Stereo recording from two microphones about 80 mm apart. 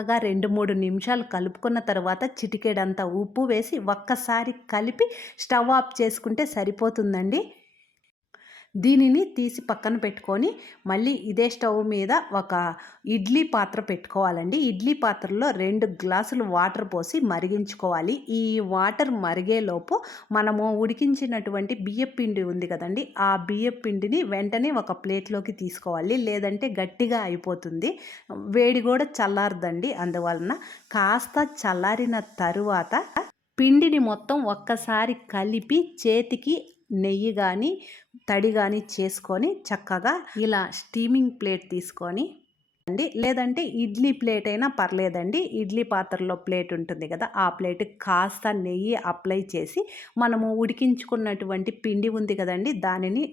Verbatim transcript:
బాగా రెండు మూడు నిమిషాలు కలుపుకున్న తర్వాత చిటికెడంతా ఉప్పు వేసి ఒక్కసారి కలిపి స్టవ్ ఆఫ్ చేసుకుంటే సరిపోతుందండి. దీనిని తీసి పక్కన పెట్టుకొని మళ్ళీ ఇదే స్టవ్ మీద ఒక ఇడ్లీ పాత్ర పెట్టుకోవాలండి. ఇడ్లీ పాత్రలో రెండు గ్లాసులు వాటర్ పోసి మరిగించుకోవాలి. ఈ వాటర్ మరిగేలోపు మనము ఉడికించినటువంటి బియ్యం పిండి ఉంది కదండి, ఆ బియ్యం పిండిని వెంటనే ఒక ప్లేట్లోకి తీసుకోవాలి, లేదంటే గట్టిగా అయిపోతుంది. వేడి కూడా చల్లారదండి. అందువలన కాస్త చల్లారిన తరువాత పిండిని మొత్తం ఒక్కసారి కలిపి చేతికి నెయ్యి కానీ తడి కానీ చేసుకొని చక్కగా ఇలా స్టీమింగ్ ప్లేట్ తీసుకొని అండి, లేదంటే ఇడ్లీ ప్లేట్ అయినా పర్లేదండి. ఇడ్లీ పాత్రలో ప్లేట్ ఉంటుంది కదా, ఆ ప్లేట్ కాస్త నెయ్యి అప్లై చేసి మనము ఉడికించుకున్నటువంటి పిండి ఉంది కదండి, దానిని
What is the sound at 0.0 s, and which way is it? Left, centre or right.
A woman's voice, left.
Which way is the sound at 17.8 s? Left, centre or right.
Left.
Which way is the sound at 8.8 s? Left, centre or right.
Left.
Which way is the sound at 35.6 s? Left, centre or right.
Left.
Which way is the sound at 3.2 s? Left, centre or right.
Left.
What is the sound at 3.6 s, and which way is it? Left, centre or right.
A woman's voice, left.